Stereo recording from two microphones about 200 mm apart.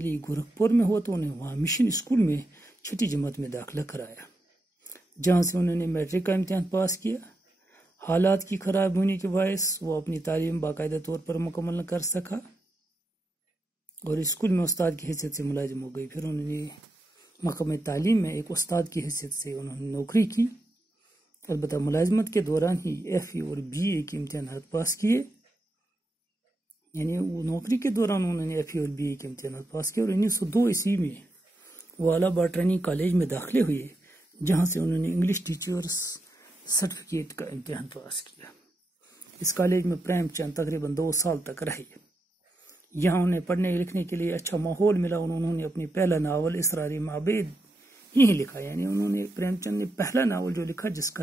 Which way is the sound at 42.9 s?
15° left (ahead or behind).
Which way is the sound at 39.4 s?
15° left (ahead or behind).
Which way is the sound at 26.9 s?
15° left (ahead or behind).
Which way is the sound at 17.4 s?
15° left (ahead or behind).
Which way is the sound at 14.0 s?
10° left (ahead or behind).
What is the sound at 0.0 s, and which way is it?
Speech, 10° left (ahead or behind).